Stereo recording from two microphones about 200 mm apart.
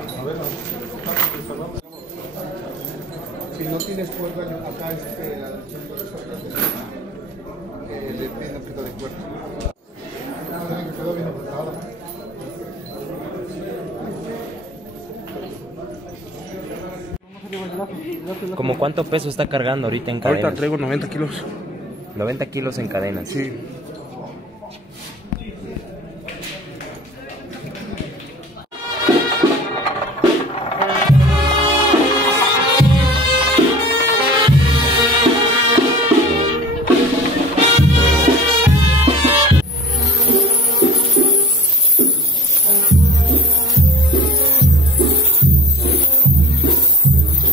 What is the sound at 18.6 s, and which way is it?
Speech, 25° right (ahead or behind).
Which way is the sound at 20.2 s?
10° right (ahead or behind).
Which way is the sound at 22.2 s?
15° right (ahead or behind).